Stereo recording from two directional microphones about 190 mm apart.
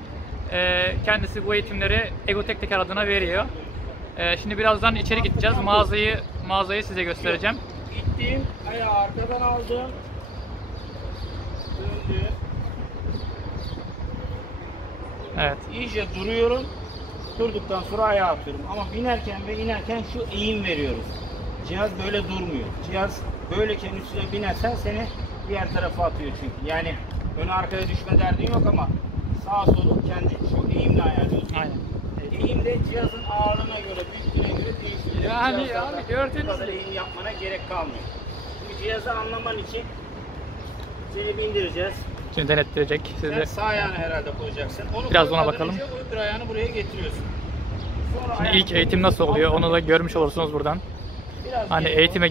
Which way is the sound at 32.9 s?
20° left (ahead or behind).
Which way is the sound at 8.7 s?
60° left (ahead or behind).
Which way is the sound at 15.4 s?
15° right (ahead or behind).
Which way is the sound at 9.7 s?
35° left (ahead or behind).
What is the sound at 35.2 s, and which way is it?
Speech, centre (ahead or behind).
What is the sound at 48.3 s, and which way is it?
Speech, 5° right (ahead or behind).